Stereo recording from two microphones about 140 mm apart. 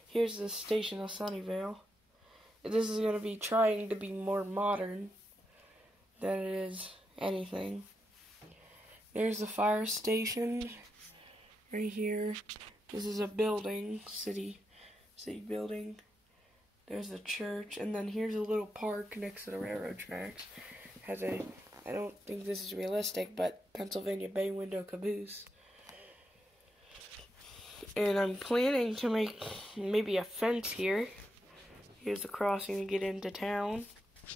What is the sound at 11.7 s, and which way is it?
Speech, 85° right.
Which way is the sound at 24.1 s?
10° right (ahead or behind).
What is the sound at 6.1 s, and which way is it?
Speech, 10° right (ahead or behind).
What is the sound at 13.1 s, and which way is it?
Speech, centre (ahead or behind).